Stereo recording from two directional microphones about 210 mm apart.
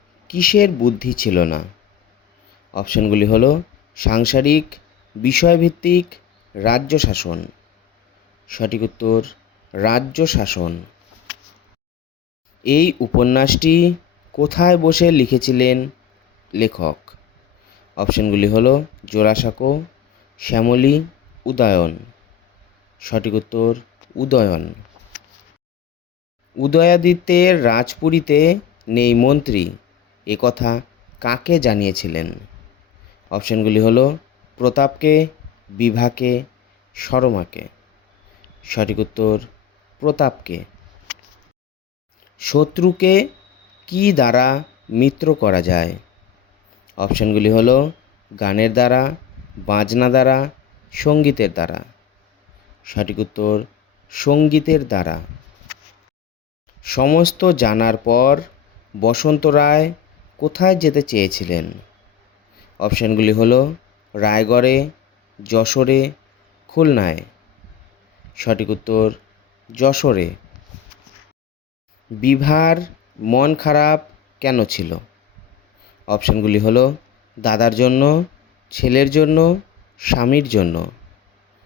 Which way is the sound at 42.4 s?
45° left (ahead or behind).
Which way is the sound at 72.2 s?
45° left (ahead or behind).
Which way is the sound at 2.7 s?
45° left (ahead or behind).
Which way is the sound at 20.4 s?
45° left (ahead or behind).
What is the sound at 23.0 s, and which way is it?
Speech, 45° left (ahead or behind).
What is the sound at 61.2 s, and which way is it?
Speech, 45° left (ahead or behind).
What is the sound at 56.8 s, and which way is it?
Speech, 45° left (ahead or behind).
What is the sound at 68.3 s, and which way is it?
Speech, 45° left (ahead or behind).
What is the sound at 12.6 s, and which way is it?
Speech, 45° left (ahead or behind).